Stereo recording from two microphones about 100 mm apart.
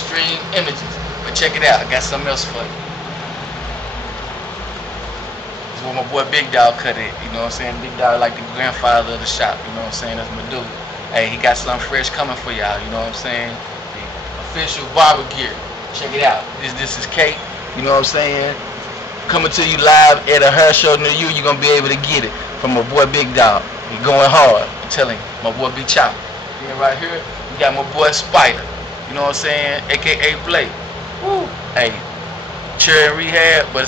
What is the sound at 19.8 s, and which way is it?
A man's voice, 40° left (ahead or behind).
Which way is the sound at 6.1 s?
Centre (ahead or behind).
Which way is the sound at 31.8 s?
15° right (ahead or behind).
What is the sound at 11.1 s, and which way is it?
Speech, 5° left (ahead or behind).